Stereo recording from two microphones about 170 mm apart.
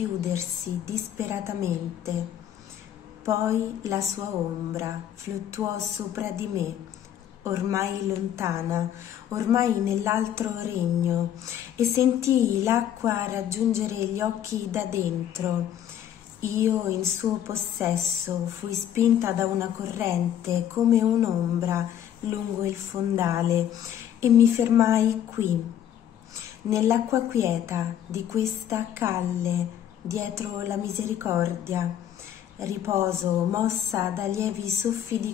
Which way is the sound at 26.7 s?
15° right (ahead or behind).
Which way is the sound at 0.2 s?
15° right (ahead or behind).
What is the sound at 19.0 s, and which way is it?
A woman's voice, 15° right (ahead or behind).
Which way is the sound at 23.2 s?
15° right (ahead or behind).